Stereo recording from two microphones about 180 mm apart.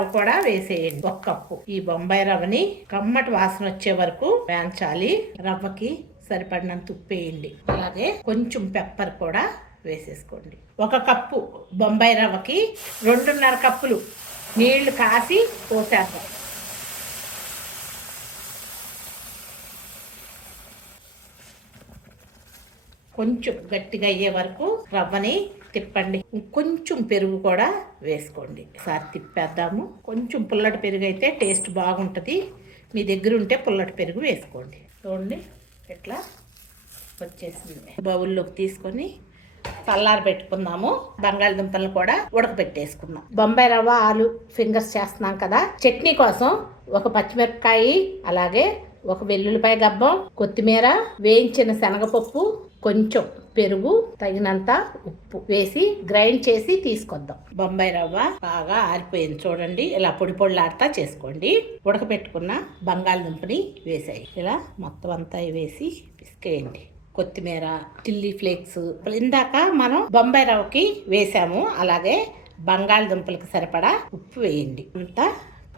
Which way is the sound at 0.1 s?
55° right (ahead or behind).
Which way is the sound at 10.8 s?
40° right (ahead or behind).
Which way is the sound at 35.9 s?
5° left (ahead or behind).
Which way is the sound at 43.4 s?
15° left (ahead or behind).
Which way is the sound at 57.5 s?
50° right (ahead or behind).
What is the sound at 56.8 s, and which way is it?
A woman's voice, 15° left (ahead or behind).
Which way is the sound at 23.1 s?
45° right (ahead or behind).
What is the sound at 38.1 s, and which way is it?
A woman's voice, 45° right (ahead or behind).